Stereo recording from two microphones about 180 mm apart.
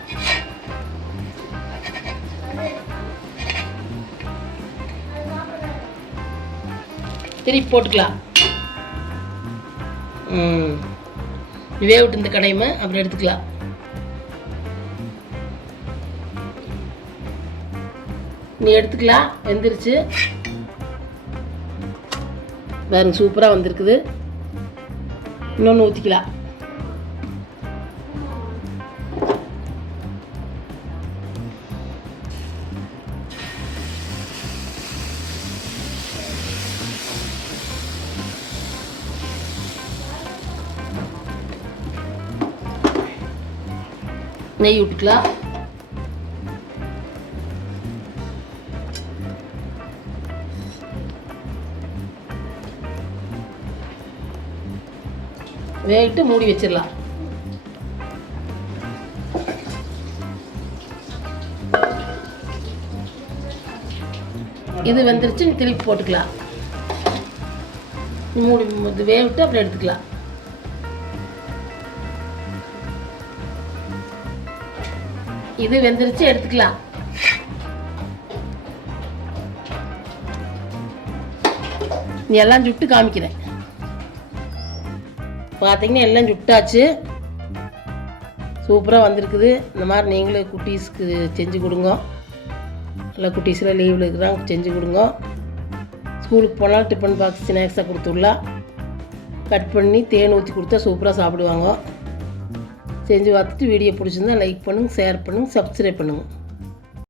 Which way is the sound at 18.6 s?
60° right (ahead or behind).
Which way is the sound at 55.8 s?
50° right (ahead or behind).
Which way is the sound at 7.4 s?
50° left (ahead or behind).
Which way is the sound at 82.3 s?
50° right (ahead or behind).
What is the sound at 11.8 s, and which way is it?
Speech, 55° left (ahead or behind).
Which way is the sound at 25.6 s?
45° right (ahead or behind).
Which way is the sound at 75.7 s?
55° right (ahead or behind).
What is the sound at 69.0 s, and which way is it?
A woman's voice, 55° right (ahead or behind).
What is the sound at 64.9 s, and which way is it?
A woman's voice, 60° right (ahead or behind).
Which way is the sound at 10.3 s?
55° left (ahead or behind).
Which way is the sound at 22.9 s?
50° right (ahead or behind).